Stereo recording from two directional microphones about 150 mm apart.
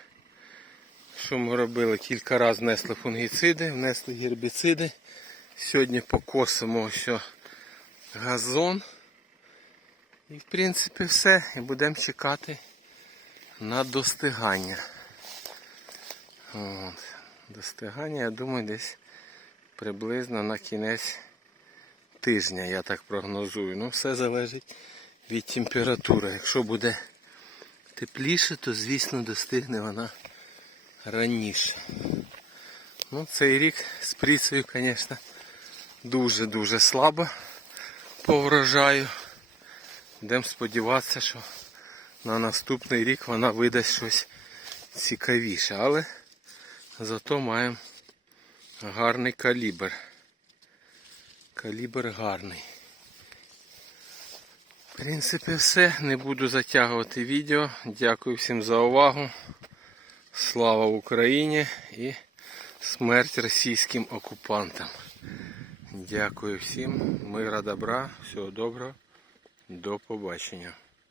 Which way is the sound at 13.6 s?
30° left (ahead or behind).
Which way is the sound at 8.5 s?
35° left (ahead or behind).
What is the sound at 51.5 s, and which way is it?
Speech, 15° left (ahead or behind).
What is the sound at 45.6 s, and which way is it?
Speech, 10° left (ahead or behind).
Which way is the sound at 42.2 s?
20° left (ahead or behind).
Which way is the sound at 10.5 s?
35° left (ahead or behind).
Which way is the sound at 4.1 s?
45° left (ahead or behind).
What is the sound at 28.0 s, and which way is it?
Speech, 10° left (ahead or behind).